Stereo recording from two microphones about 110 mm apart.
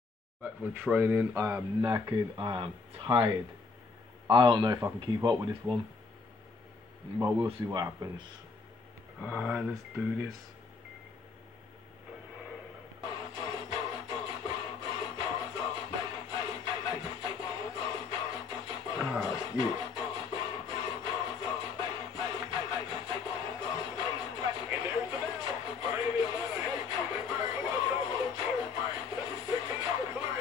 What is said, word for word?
Back from training, I am knackered, I am tired. I don't know if I can keep up with this one, but we'll see what happens. Alright, let's do this. Ah, let's get it.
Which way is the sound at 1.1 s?
20° right (ahead or behind).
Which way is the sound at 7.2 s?
35° right (ahead or behind).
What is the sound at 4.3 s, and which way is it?
Speech, 50° right (ahead or behind).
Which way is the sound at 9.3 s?
10° right (ahead or behind).